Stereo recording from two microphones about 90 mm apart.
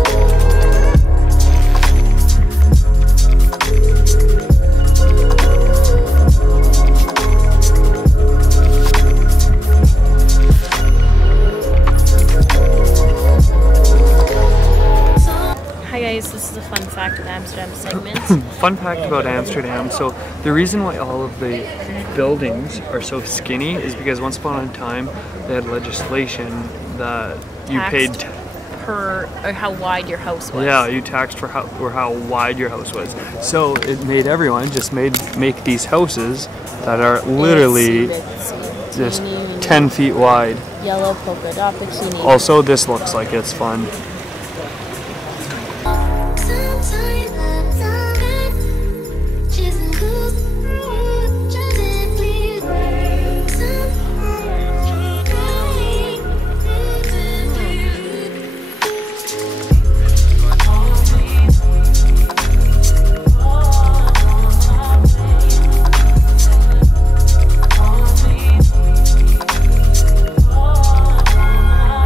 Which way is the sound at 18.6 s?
10° left (ahead or behind).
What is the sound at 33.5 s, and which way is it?
Speech, 40° left (ahead or behind).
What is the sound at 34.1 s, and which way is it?
Speech, 50° left (ahead or behind).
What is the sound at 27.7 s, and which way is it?
Speech, 5° left (ahead or behind).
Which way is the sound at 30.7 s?
10° left (ahead or behind).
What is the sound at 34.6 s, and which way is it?
Speech, 5° right (ahead or behind).